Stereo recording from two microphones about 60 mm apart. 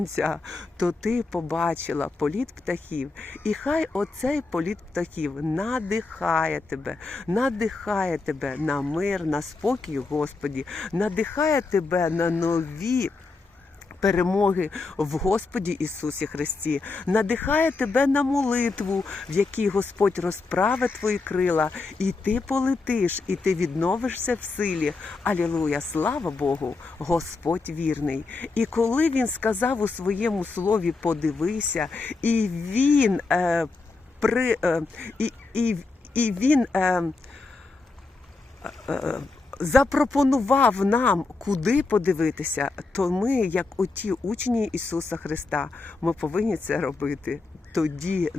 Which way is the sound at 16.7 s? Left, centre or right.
Left.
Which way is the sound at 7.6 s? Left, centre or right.
Centre.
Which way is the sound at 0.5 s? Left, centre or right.
Centre.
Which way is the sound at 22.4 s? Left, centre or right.
Centre.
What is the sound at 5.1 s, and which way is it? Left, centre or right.
Speech, left.